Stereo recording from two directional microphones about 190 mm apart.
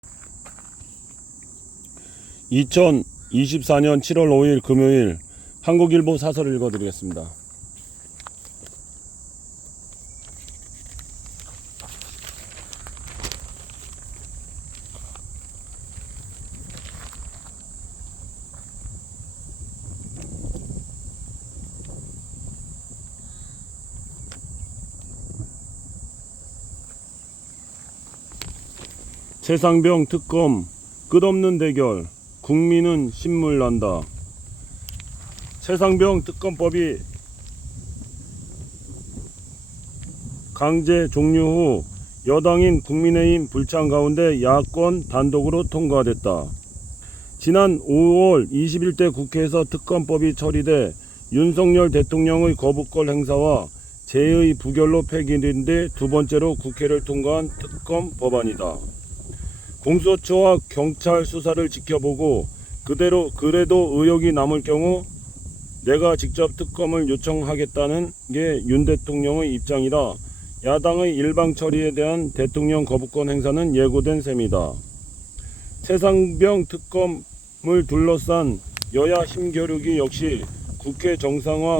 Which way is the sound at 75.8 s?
10° left (ahead or behind).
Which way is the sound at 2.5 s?
5° right (ahead or behind).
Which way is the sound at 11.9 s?
35° right (ahead or behind).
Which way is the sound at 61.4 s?
5° left (ahead or behind).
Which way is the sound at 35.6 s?
5° left (ahead or behind).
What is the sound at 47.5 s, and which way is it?
Speech, 10° left (ahead or behind).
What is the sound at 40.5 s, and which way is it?
Speech, 15° left (ahead or behind).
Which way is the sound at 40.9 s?
10° left (ahead or behind).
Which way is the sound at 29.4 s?
Centre (ahead or behind).